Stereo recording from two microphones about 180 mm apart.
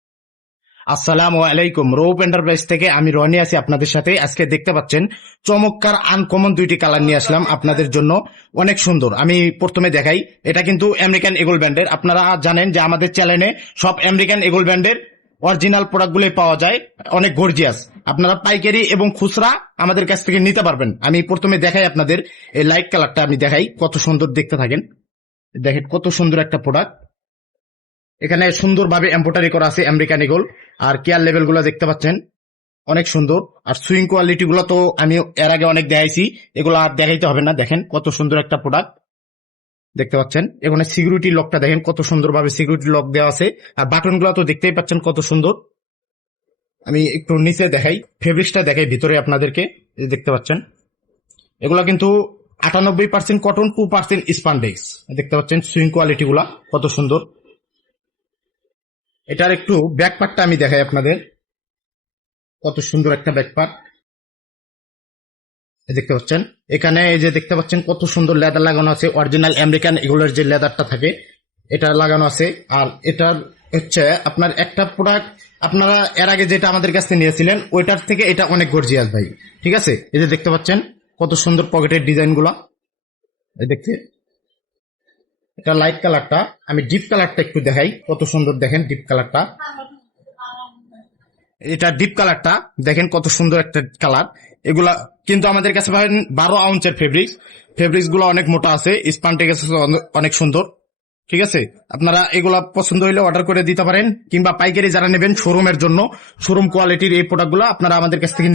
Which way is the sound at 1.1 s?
40° left (ahead or behind).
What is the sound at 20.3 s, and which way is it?
A man's voice, 45° left (ahead or behind).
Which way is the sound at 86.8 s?
65° left (ahead or behind).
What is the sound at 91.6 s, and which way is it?
Speech, 70° left (ahead or behind).